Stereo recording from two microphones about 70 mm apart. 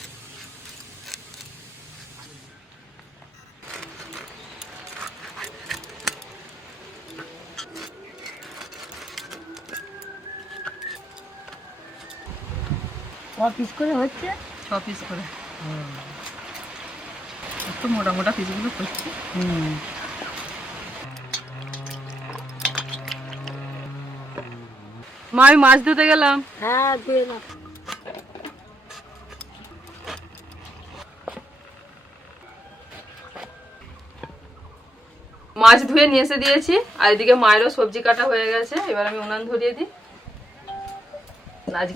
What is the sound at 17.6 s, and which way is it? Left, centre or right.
Speech, centre.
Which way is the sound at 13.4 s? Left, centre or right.
Centre.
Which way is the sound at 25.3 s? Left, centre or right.
Right.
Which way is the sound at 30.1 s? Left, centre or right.
Centre.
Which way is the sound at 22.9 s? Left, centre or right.
Centre.